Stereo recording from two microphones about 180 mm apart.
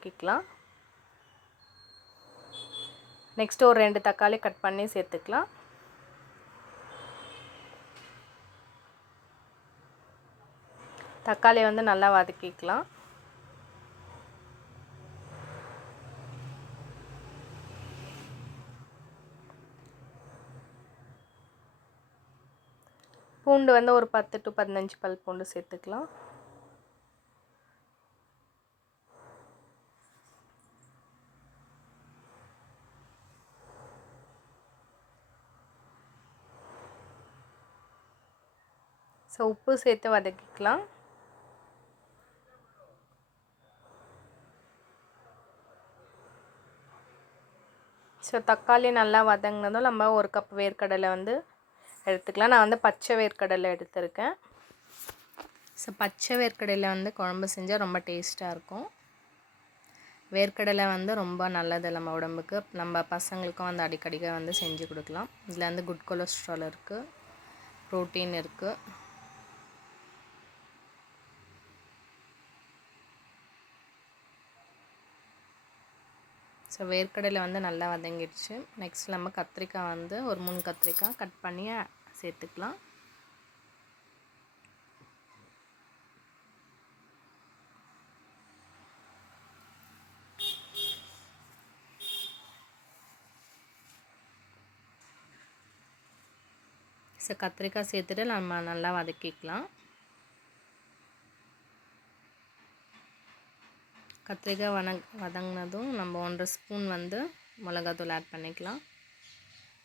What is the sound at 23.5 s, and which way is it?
Speech, 5° left (ahead or behind).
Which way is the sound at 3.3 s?
5° left (ahead or behind).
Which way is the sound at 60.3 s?
15° left (ahead or behind).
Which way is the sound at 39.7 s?
5° left (ahead or behind).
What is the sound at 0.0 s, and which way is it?
A woman's voice, centre (ahead or behind).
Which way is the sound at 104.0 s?
15° left (ahead or behind).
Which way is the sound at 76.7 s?
20° left (ahead or behind).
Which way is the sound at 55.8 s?
10° left (ahead or behind).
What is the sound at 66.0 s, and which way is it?
Speech, 15° left (ahead or behind).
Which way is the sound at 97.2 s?
10° left (ahead or behind).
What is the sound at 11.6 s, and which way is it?
A woman's voice, centre (ahead or behind).